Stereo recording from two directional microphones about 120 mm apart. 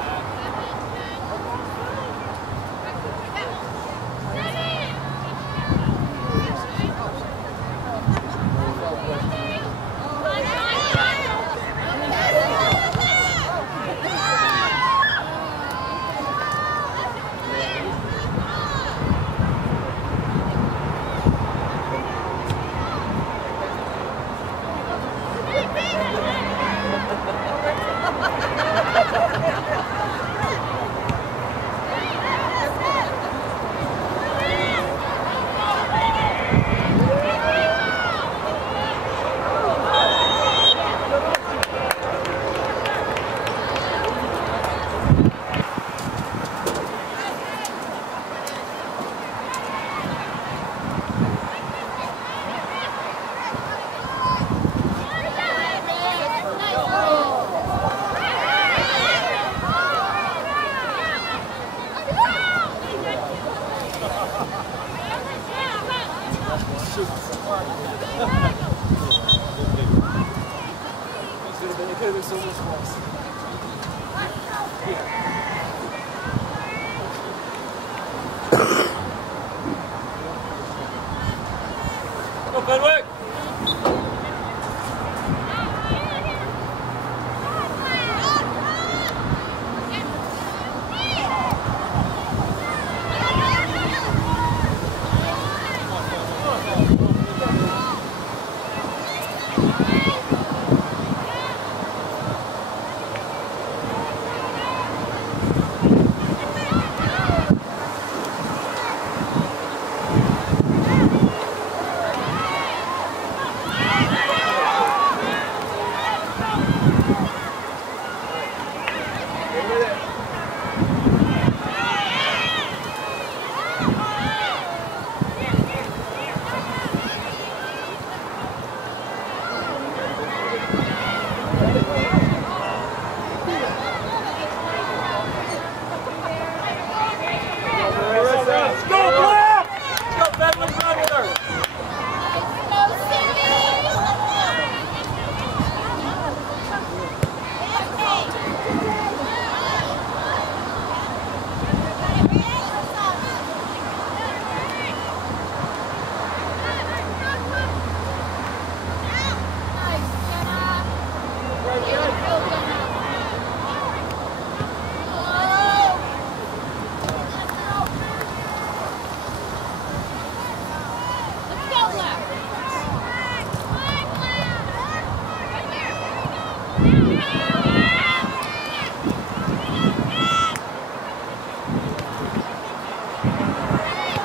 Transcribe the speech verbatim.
Good work.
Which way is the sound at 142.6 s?
40° right (ahead or behind).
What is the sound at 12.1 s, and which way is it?
Run, 40° right (ahead or behind).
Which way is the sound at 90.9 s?
5° right (ahead or behind).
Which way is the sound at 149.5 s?
40° right (ahead or behind).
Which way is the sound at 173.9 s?
10° right (ahead or behind).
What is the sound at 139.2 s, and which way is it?
Run, 20° right (ahead or behind).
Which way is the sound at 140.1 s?
35° right (ahead or behind).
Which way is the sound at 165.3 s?
40° right (ahead or behind).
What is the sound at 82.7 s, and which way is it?
Vehicle, 45° right (ahead or behind).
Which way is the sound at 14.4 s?
25° right (ahead or behind).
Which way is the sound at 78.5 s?
30° left (ahead or behind).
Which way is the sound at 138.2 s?
15° right (ahead or behind).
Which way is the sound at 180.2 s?
5° left (ahead or behind).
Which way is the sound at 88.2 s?
45° right (ahead or behind).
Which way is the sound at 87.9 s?
20° right (ahead or behind).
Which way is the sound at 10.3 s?
5° left (ahead or behind).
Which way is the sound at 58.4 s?
20° right (ahead or behind).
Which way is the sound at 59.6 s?
20° right (ahead or behind).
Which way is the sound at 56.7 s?
40° right (ahead or behind).